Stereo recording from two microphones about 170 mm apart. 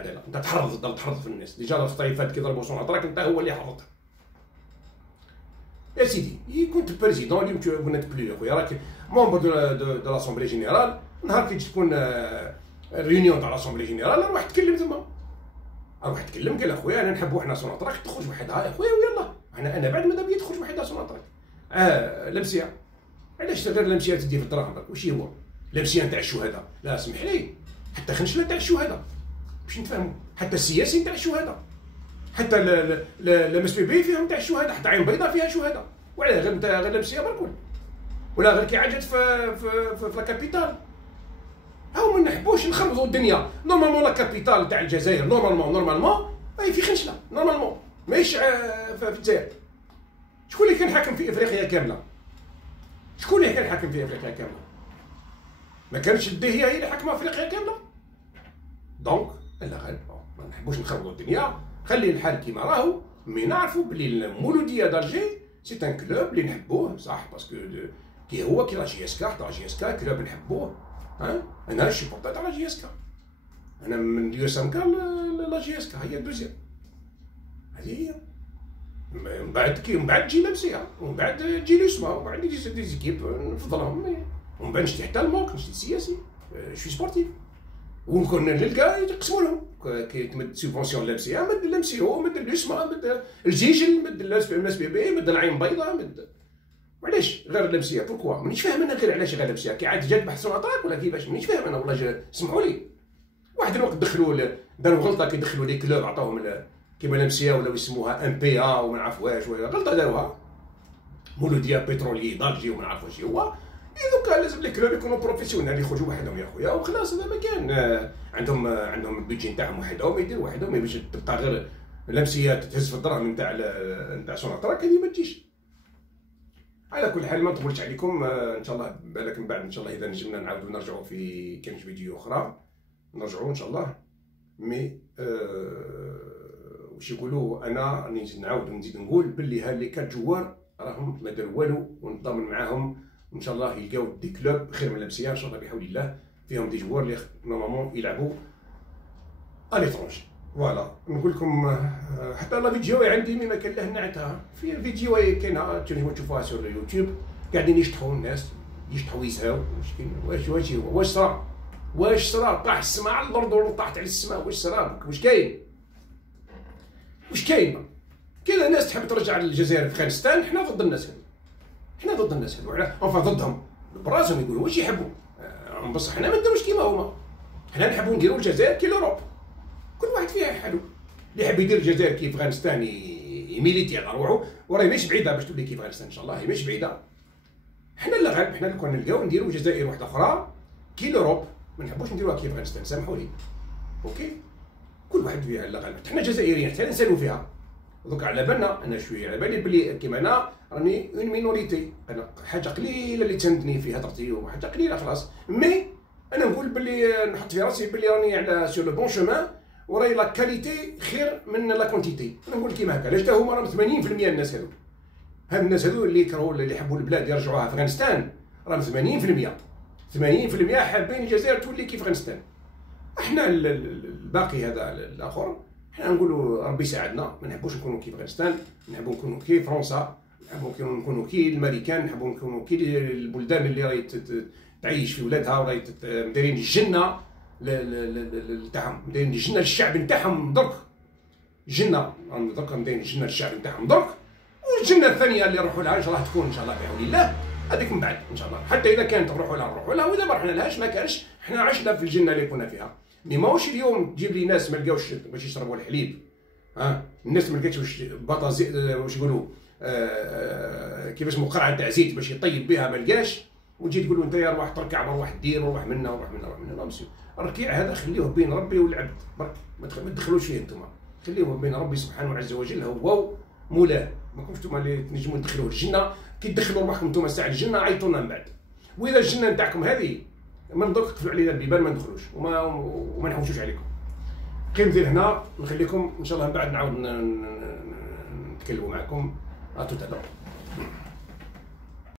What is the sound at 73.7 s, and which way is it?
Speech, 25° left (ahead or behind).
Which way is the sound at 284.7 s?
30° left (ahead or behind).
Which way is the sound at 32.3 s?
25° left (ahead or behind).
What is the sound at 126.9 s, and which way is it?
Speech, 25° left (ahead or behind).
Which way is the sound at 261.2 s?
25° left (ahead or behind).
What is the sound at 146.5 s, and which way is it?
Speech, 25° left (ahead or behind).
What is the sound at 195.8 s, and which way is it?
A man's voice, 25° left (ahead or behind).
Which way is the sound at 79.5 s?
25° left (ahead or behind).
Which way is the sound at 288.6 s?
25° left (ahead or behind).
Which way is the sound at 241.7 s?
25° left (ahead or behind).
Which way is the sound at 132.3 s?
25° left (ahead or behind).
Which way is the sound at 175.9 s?
30° left (ahead or behind).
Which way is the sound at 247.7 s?
25° left (ahead or behind).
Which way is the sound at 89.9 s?
25° left (ahead or behind).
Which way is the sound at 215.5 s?
25° left (ahead or behind).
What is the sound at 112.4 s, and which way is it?
Speech, 25° left (ahead or behind).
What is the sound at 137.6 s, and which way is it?
Speech, 25° left (ahead or behind).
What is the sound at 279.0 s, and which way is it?
Speech, 25° left (ahead or behind).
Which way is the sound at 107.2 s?
25° left (ahead or behind).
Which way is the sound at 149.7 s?
25° left (ahead or behind).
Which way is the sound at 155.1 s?
25° left (ahead or behind).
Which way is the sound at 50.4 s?
25° left (ahead or behind).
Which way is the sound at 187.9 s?
25° left (ahead or behind).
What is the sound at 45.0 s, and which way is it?
Speech, 25° left (ahead or behind).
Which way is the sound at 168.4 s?
25° left (ahead or behind).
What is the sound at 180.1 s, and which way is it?
A woman's voice, 25° left (ahead or behind).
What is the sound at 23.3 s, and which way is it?
A man's voice, 25° left (ahead or behind).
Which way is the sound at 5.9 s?
25° left (ahead or behind).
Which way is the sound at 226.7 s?
25° left (ahead or behind).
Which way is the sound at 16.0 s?
25° left (ahead or behind).